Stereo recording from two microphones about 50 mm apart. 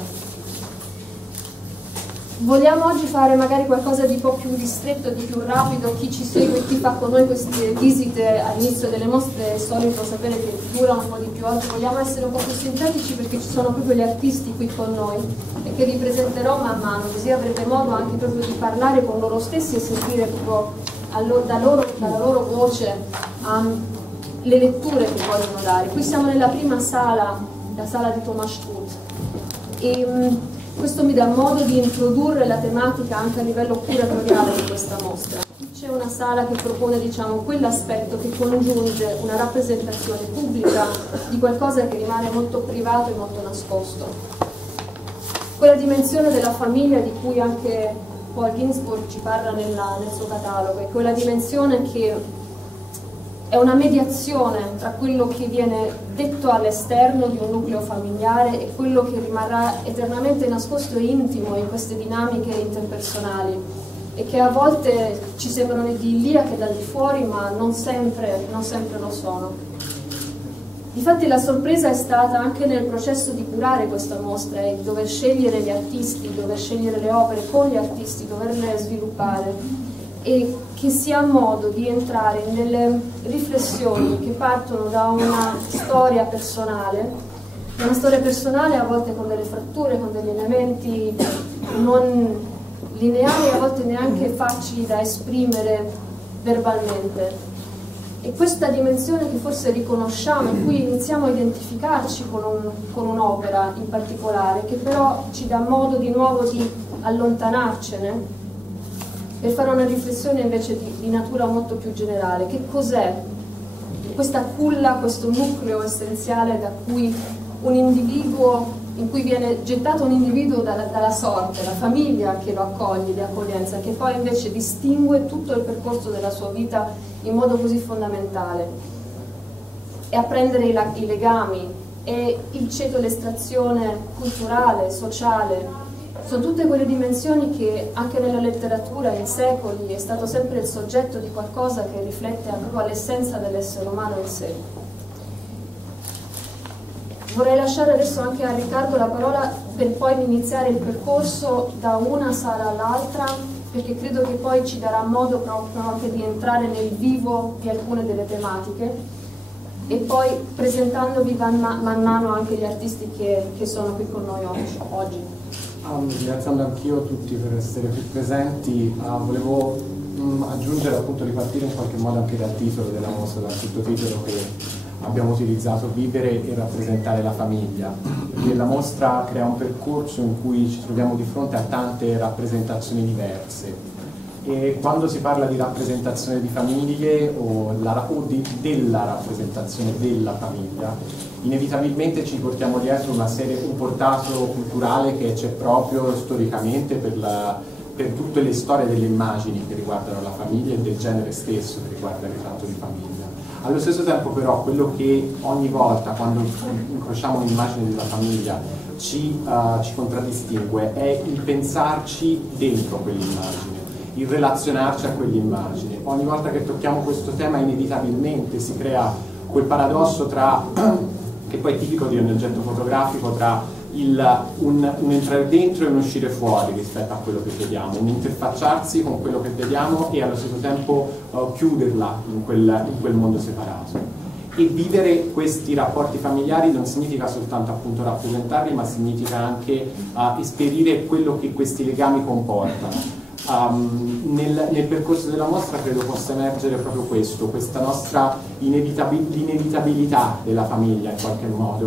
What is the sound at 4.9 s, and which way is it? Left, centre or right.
Speech, centre.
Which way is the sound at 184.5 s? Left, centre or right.
Centre.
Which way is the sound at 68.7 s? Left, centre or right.
Centre.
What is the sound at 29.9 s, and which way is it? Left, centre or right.
Speech, right.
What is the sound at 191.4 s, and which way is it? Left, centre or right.
A man's voice, centre.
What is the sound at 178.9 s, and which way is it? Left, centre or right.
Speech, centre.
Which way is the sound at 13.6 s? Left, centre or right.
Centre.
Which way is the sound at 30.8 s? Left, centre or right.
Centre.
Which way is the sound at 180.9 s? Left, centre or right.
Centre.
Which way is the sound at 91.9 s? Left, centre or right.
Centre.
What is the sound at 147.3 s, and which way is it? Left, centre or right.
A woman's voice, centre.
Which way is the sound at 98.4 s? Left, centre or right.
Centre.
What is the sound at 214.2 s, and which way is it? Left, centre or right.
A man's voice, centre.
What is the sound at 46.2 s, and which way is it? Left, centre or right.
A woman's voice, centre.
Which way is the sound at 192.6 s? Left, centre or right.
Centre.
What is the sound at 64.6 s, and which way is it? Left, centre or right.
A woman's voice, centre.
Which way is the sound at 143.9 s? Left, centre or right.
Centre.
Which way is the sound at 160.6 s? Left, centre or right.
Centre.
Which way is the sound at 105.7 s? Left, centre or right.
Centre.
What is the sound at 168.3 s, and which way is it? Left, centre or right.
Speech, centre.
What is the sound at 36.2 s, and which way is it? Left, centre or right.
A woman's voice, centre.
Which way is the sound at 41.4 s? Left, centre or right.
Centre.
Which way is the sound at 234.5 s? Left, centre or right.
Centre.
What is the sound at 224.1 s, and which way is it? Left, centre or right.
A man's voice, centre.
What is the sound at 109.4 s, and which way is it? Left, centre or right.
A woman's voice, centre.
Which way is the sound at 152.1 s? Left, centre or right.
Centre.